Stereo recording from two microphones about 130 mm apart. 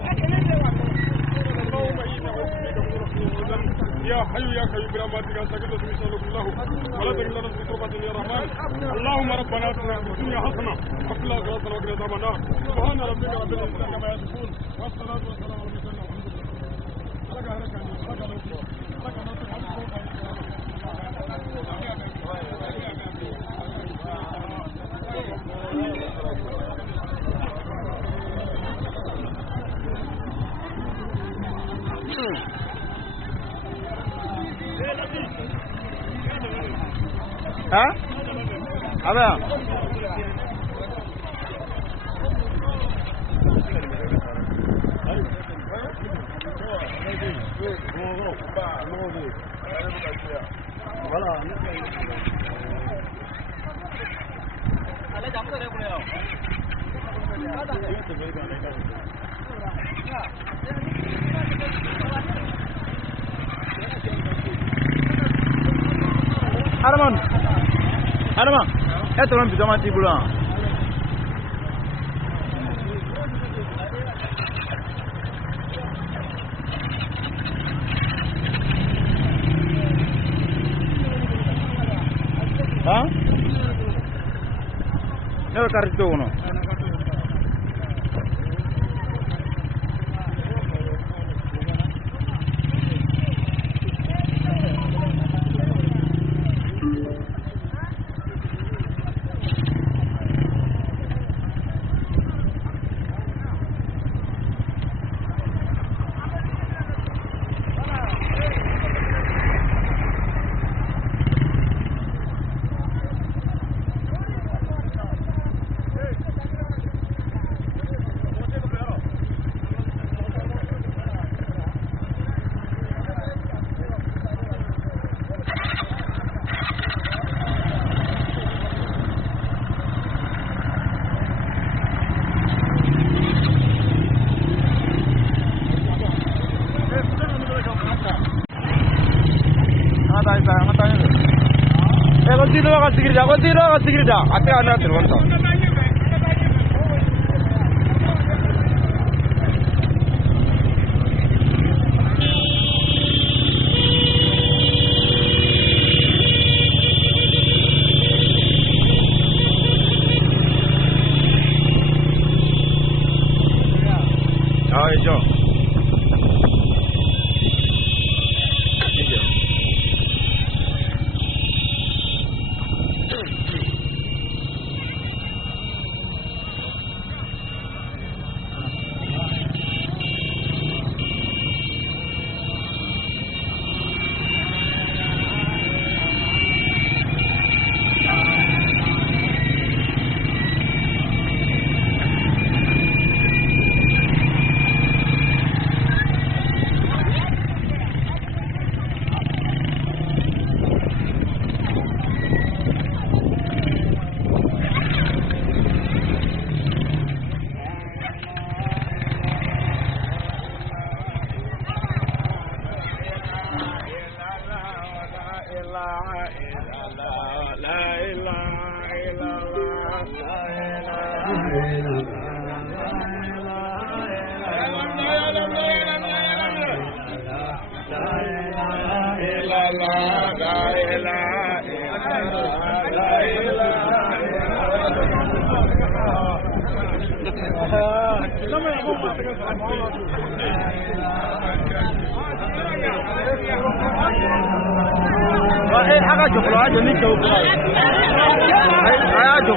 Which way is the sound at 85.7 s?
Centre (ahead or behind).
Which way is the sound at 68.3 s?
35° right (ahead or behind).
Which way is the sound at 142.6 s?
Centre (ahead or behind).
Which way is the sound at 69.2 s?
15° right (ahead or behind).